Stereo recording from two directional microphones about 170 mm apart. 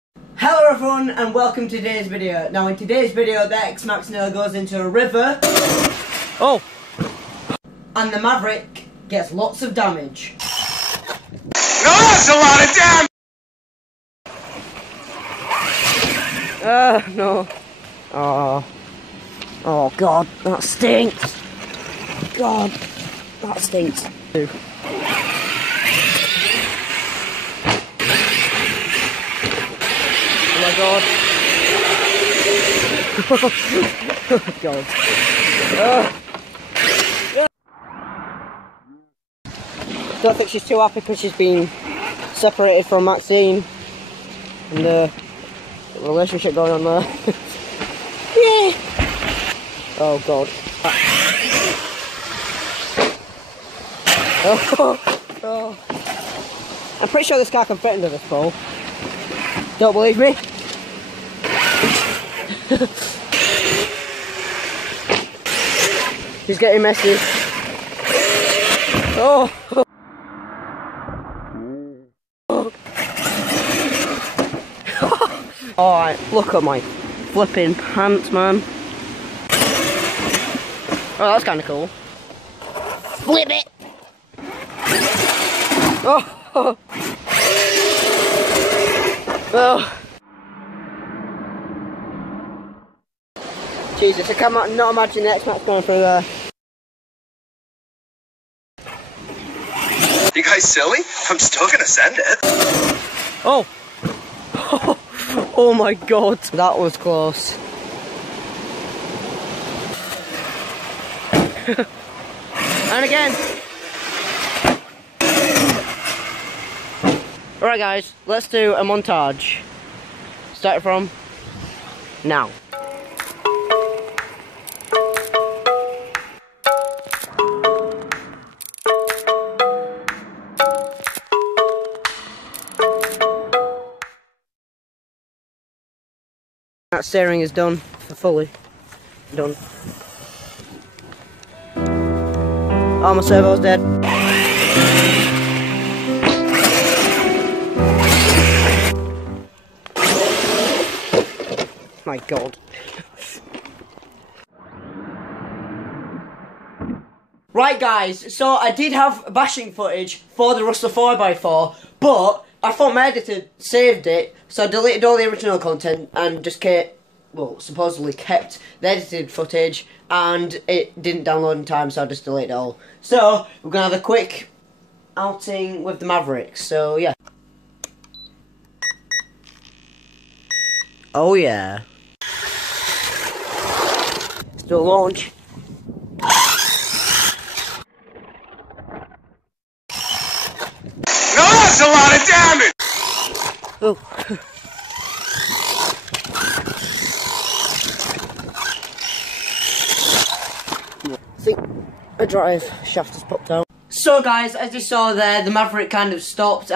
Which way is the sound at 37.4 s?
35° left (ahead or behind).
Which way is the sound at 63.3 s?
Centre (ahead or behind).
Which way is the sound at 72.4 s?
20° left (ahead or behind).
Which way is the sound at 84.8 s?
5° left (ahead or behind).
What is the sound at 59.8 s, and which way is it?
Speech, 20° left (ahead or behind).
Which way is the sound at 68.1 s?
10° left (ahead or behind).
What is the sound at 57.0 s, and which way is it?
Speech, 35° left (ahead or behind).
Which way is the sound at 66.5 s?
15° left (ahead or behind).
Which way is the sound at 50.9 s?
10° right (ahead or behind).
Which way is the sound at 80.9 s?
10° left (ahead or behind).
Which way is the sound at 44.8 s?
40° left (ahead or behind).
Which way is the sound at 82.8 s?
25° left (ahead or behind).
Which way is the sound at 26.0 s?
10° left (ahead or behind).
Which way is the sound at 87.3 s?
25° left (ahead or behind).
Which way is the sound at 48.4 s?
30° left (ahead or behind).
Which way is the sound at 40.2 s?
35° left (ahead or behind).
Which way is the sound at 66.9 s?
Centre (ahead or behind).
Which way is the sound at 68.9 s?
Centre (ahead or behind).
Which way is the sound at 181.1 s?
5° right (ahead or behind).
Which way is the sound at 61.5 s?
10° left (ahead or behind).